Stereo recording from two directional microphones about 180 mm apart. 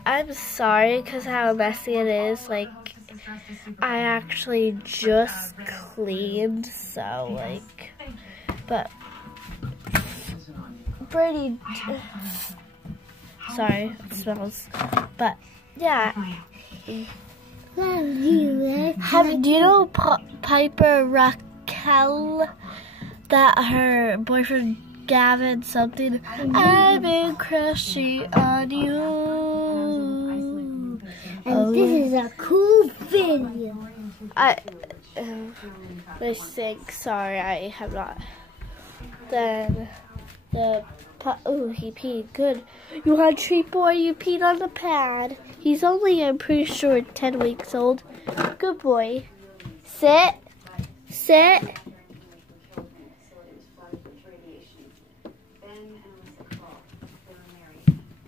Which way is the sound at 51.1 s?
50° right (ahead or behind).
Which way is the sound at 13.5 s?
10° right (ahead or behind).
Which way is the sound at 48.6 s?
10° left (ahead or behind).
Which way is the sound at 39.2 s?
5° right (ahead or behind).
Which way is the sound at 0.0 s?
Centre (ahead or behind).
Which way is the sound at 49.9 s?
Centre (ahead or behind).